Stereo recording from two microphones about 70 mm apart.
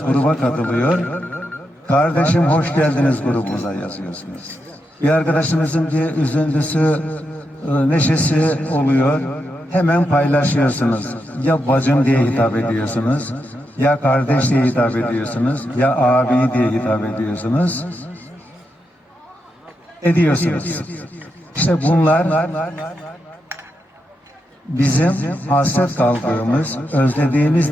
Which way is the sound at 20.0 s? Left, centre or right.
Left.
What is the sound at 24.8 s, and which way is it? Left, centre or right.
Speech, left.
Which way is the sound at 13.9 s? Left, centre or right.
Left.